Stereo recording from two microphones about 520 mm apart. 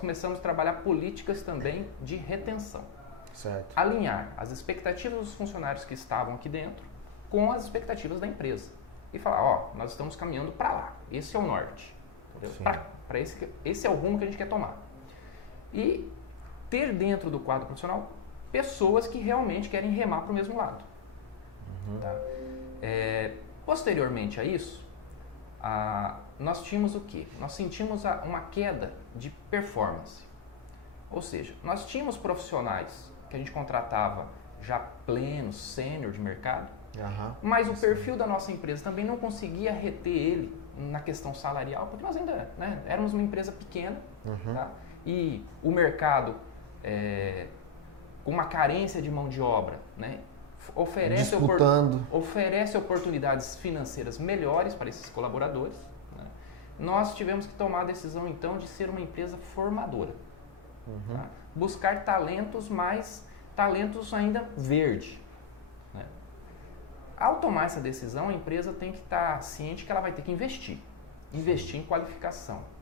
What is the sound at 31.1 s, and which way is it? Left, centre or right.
Speech, left.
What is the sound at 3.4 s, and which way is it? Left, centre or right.
Speech, right.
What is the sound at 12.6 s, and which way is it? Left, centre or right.
Speech, left.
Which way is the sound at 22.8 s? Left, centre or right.
Left.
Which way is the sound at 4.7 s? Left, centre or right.
Left.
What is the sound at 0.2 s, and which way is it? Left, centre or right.
Speech, left.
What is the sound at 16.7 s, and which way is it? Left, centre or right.
Speech, left.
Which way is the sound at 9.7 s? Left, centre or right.
Left.